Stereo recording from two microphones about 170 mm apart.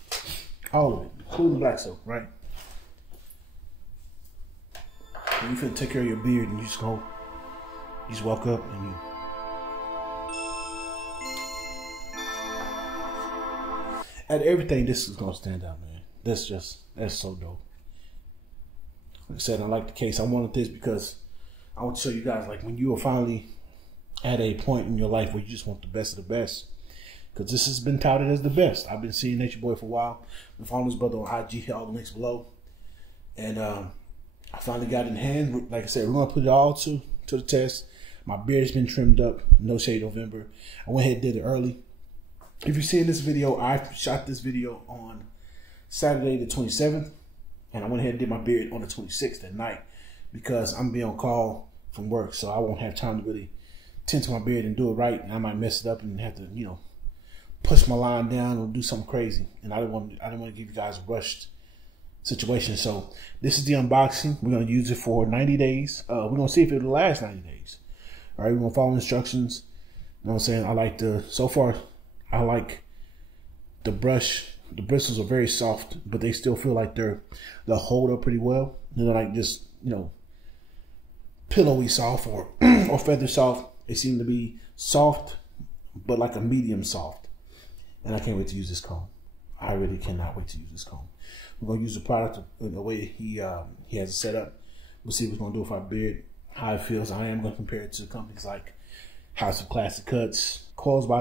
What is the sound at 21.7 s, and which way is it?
Speech, 10° left (ahead or behind).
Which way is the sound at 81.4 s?
35° right (ahead or behind).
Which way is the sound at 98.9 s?
10° right (ahead or behind).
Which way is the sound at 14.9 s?
25° right (ahead or behind).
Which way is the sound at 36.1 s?
30° right (ahead or behind).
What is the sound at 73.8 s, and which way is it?
Speech, 30° right (ahead or behind).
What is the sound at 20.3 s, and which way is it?
Speech, 25° right (ahead or behind).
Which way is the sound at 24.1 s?
30° right (ahead or behind).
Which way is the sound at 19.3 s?
30° right (ahead or behind).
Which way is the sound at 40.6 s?
35° right (ahead or behind).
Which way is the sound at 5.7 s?
5° left (ahead or behind).